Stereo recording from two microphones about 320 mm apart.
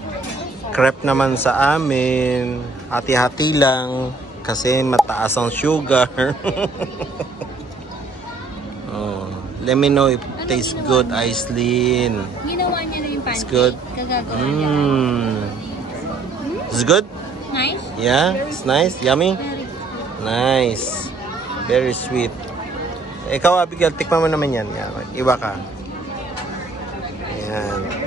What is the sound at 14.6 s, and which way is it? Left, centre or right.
Speech, centre.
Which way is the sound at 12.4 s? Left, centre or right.
Left.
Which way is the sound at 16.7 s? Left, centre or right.
Centre.